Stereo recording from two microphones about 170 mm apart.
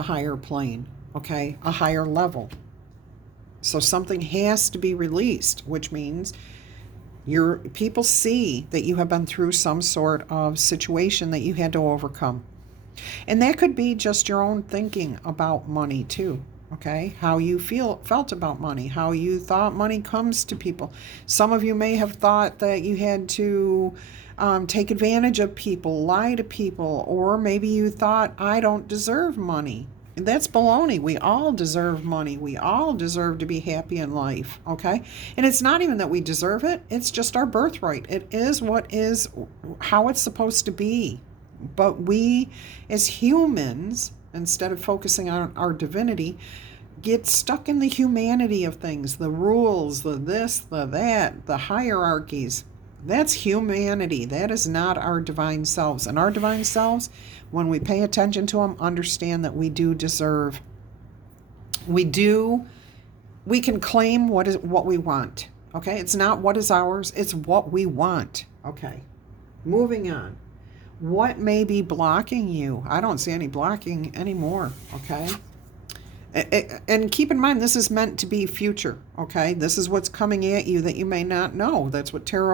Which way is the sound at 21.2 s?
45° right (ahead or behind).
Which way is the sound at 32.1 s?
45° right (ahead or behind).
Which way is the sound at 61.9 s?
45° right (ahead or behind).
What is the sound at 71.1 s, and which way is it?
Speech, 55° right (ahead or behind).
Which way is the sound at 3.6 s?
50° right (ahead or behind).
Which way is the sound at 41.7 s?
50° right (ahead or behind).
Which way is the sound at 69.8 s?
60° right (ahead or behind).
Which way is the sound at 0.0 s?
30° right (ahead or behind).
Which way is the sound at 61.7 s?
40° right (ahead or behind).